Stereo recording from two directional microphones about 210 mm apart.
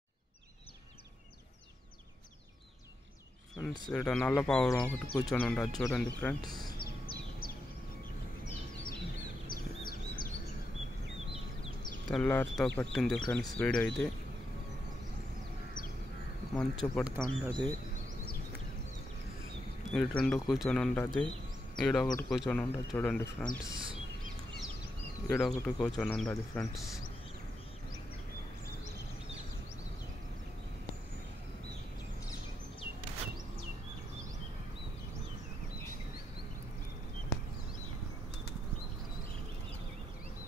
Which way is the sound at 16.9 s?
Centre (ahead or behind).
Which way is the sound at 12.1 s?
5° left (ahead or behind).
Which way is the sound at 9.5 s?
45° left (ahead or behind).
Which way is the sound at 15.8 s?
40° left (ahead or behind).